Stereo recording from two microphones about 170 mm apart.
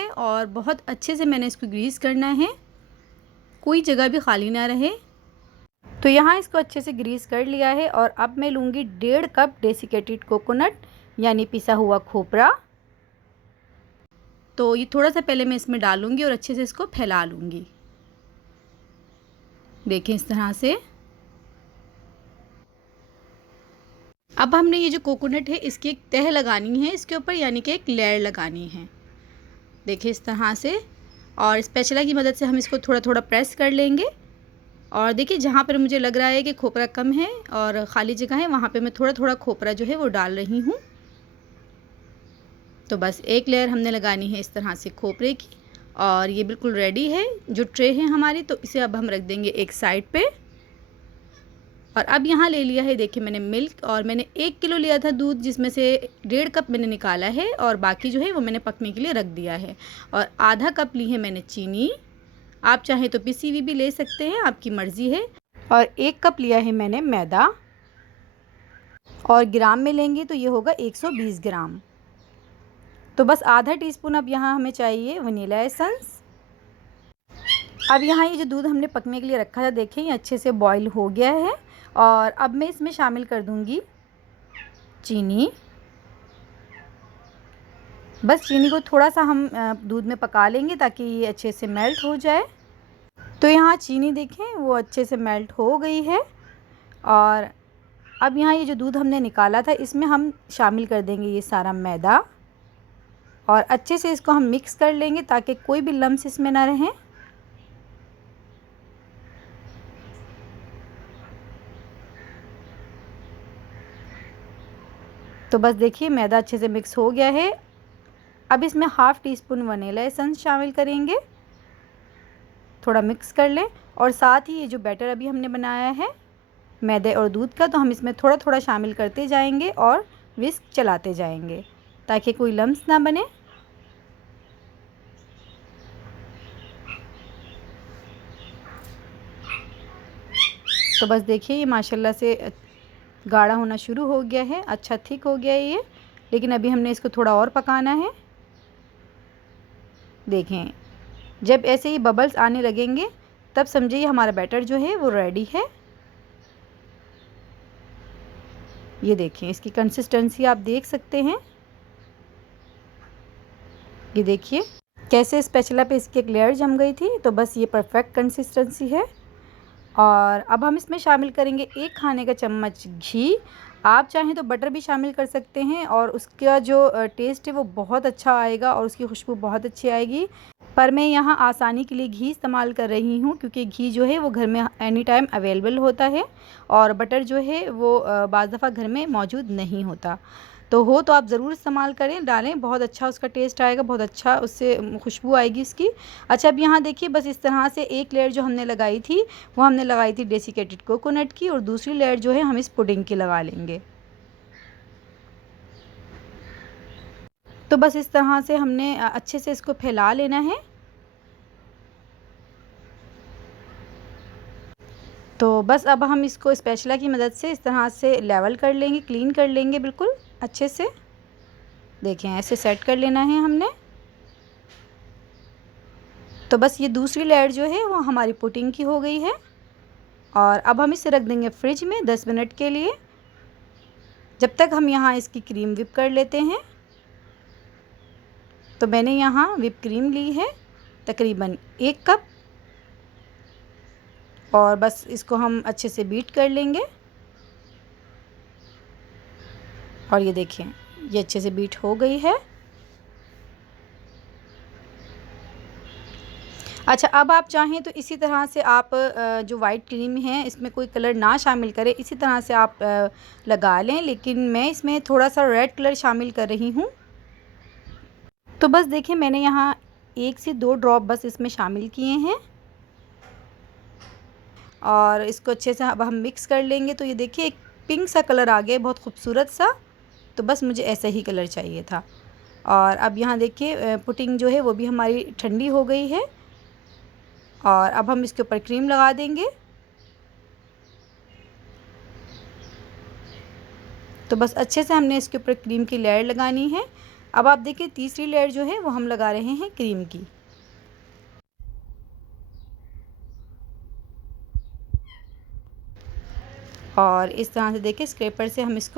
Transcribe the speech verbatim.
और बहुत अच्छे से मैंने इसको ग्रीस करना है, कोई जगह भी खाली ना रहे। तो यहाँ इसको अच्छे से ग्रीस कर लिया है और अब मैं लूँगी डेढ़ कप डेसिकेटेड कोकोनट यानी पिसा हुआ खोपरा। तो ये थोड़ा सा पहले मैं इसमें डालूँगी और अच्छे से इसको फैला लूँगी। देखें इस तरह से। अब हमने ये जो कोकोनट है इसकी एक तह लगानी है इसके ऊपर, यानी कि एक लेयर लगानी है। देखिए इस तरह से, और स्पैचुला की मदद से हम इसको थोड़ा थोड़ा प्रेस कर लेंगे। और देखिए जहाँ पर मुझे लग रहा है कि खोपरा कम है और ख़ाली जगह है, वहाँ पे मैं थोड़ा थोड़ा खोपरा जो है वो डाल रही हूँ। तो बस एक लेयर हमने लगानी है इस तरह से खोपरे की, और ये बिल्कुल रेडी है जो ट्रे है हमारी। तो इसे अब हम रख देंगे एक साइड पे। और अब यहाँ ले लिया है, देखिए मैंने मिल्क, और मैंने एक किलो लिया था दूध, जिसमें से डेढ़ कप मैंने निकाला है और बाकी जो है वो मैंने पकने के लिए रख दिया है। और आधा कप ली है मैंने चीनी, आप चाहें तो पिसी हुई भी ले सकते हैं, आपकी मर्ज़ी है। और एक कप लिया है मैंने मैदा, और ग्राम में लेंगे तो ये होगा एक सौ बीस ग्राम। तो बस आधा टीस्पून अब यहाँ हमें चाहिए वनीला एसेंस। अब यहाँ ये जो दूध हमने पकने के लिए रखा था, देखें ये अच्छे से बॉईल हो गया है। और अब मैं इसमें शामिल कर दूँगी चीनी। बस चीनी को थोड़ा सा हम दूध में पका लेंगे ताकि ये अच्छे से मेल्ट हो जाए। तो यहाँ चीनी देखें वो अच्छे से मेल्ट हो गई है। और अब यहाँ ये जो दूध हमने निकाला था इसमें हम शामिल कर देंगे ये सारा मैदा, और अच्छे से इसको हम मिक्स कर लेंगे ताकि कोई भी लम्स इसमें ना रहें। तो बस देखिए मैदा अच्छे से मिक्स हो गया है। अब इसमें half tea spoon vanilla essence शामिल करेंगे, थोड़ा मिक्स कर लें। और साथ ही ये जो बैटर अभी हमने बनाया है मैदे और दूध का, तो हम इसमें थोड़ा थोड़ा शामिल करते जाएंगे और विस्क चलाते जाएंगे ताकि कोई लम्स ना बने। तो बस देखिए ये माशाल्लाह से गाढ़ा होना शुरू हो गया है, अच्छा थिक हो गया है ये, लेकिन अभी हमने इसको थोड़ा और पकाना है। देखें जब ऐसे ही बबल्स आने लगेंगे तब समझिए हमारा बैटर जो है वो रेडी है। ये देखें इसकी कंसिस्टेंसी आप देख सकते हैं। ये देखिए कैसे स्पैचुला पे इसकी एक लेयर जम गई थी। तो बस ये परफेक्ट कंसिस्टेंसी है। और अब हम इसमें शामिल करेंगे एक खाने का चम्मच घी। आप चाहें तो बटर भी शामिल कर सकते हैं और उसका जो टेस्ट है वो बहुत अच्छा आएगा और उसकी खुशबू बहुत अच्छी आएगी। पर मैं यहाँ आसानी के लिए घी इस्तेमाल कर रही हूँ क्योंकि घी जो है वो घर में एनी टाइम अवेलेबल होता है और बटर जो है वो बाज़ दफ़ा घर में मौजूद नहीं होता। तो हो तो आप ज़रूर इस्तेमाल करें, डालें, बहुत अच्छा उसका टेस्ट आएगा, बहुत अच्छा उससे खुशबू आएगी इसकी। अच्छा अब यहाँ देखिए बस इस तरह से एक लेयर जो हमने लगाई थी वो हमने लगाई थी डेसिकेटेड कोकोनट की और दूसरी लेयर जो है हम इस पुडिंग की लगा लेंगे। तो बस इस तरह से हमने अच्छे से इसको फैला लेना है। तो बस अब हम इसको स्पैचुला की मदद से इस तरह से लेवल कर लेंगे, क्लीन कर लेंगे बिल्कुल अच्छे से। देखें ऐसे सेट कर लेना है हमने। तो बस ये दूसरी लेयर जो है वो हमारी पुडिंग की हो गई है और अब हम इसे रख देंगे फ्रिज में दस मिनट के लिए, जब तक हम यहाँ इसकी क्रीम विप कर लेते हैं। तो मैंने यहाँ विप क्रीम ली है तकरीबन एक कप और बस इसको हम अच्छे से बीट कर लेंगे। और ये देखें ये अच्छे से बीट हो गई है। अच्छा अब आप चाहें तो इसी तरह से आप जो वाइट क्रीम है इसमें कोई कलर ना शामिल करें, इसी तरह से आप लगा लें, लेकिन मैं इसमें थोड़ा सा रेड कलर शामिल कर रही हूँ। तो बस देखें मैंने यहाँ एक से दो ड्रॉप बस इसमें शामिल किए हैं और इसको अच्छे से अब हम मिक्स कर लेंगे। तो ये देखिए एक पिंक सा कलर आ गया, बहुत खूबसूरत सा। तो बस मुझे ऐसा ही कलर चाहिए था। और अब यहाँ देखिए पुडिंग जो है वो भी हमारी ठंडी हो गई है और अब हम इसके ऊपर क्रीम लगा देंगे। तो बस अच्छे से हमने इसके ऊपर क्रीम की लेयर लगानी है। अब आप देखिए तीसरी लेयर जो है वो हम लगा रहे हैं क्रीम की। और इस तरह से देखिए स्क्रैपर से हम इसको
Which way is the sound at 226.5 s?
20° right (ahead or behind).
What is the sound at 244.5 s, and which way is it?
A woman's voice, 25° right (ahead or behind).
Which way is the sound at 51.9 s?
25° right (ahead or behind).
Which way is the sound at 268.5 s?
30° right (ahead or behind).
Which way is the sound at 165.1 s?
35° right (ahead or behind).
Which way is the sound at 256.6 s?
25° right (ahead or behind).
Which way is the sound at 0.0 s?
30° right (ahead or behind).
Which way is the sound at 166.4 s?
30° right (ahead or behind).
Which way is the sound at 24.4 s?
30° right (ahead or behind).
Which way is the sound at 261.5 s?
20° right (ahead or behind).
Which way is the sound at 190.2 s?
25° right (ahead or behind).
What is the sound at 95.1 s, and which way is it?
A woman's voice, 25° right (ahead or behind).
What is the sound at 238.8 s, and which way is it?
A woman's voice, 20° right (ahead or behind).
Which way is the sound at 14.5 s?
25° right (ahead or behind).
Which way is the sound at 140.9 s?
25° right (ahead or behind).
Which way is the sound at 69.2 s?
35° right (ahead or behind).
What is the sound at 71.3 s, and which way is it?
Speech, 30° right (ahead or behind).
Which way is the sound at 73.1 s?
30° right (ahead or behind).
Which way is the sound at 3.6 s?
30° right (ahead or behind).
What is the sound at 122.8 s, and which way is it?
Speech, 20° right (ahead or behind).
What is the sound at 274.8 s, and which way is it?
A woman's voice, 20° right (ahead or behind).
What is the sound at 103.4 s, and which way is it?
A woman's voice, 25° right (ahead or behind).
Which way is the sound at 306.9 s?
15° right (ahead or behind).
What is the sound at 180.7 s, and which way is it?
A woman's voice, 35° right (ahead or behind).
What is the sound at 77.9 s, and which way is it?
Speech, 30° right (ahead or behind).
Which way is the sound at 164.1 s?
20° right (ahead or behind).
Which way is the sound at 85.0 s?
25° right (ahead or behind).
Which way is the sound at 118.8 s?
25° right (ahead or behind).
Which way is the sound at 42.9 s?
20° right (ahead or behind).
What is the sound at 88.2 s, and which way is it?
Speech, 20° right (ahead or behind).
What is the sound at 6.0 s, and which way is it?
A woman's voice, 30° right (ahead or behind).